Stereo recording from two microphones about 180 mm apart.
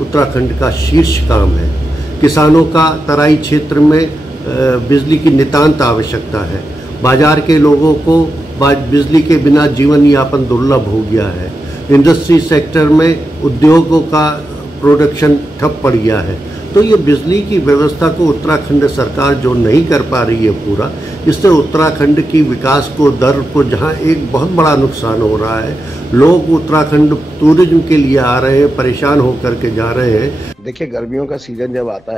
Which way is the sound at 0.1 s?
15° left (ahead or behind).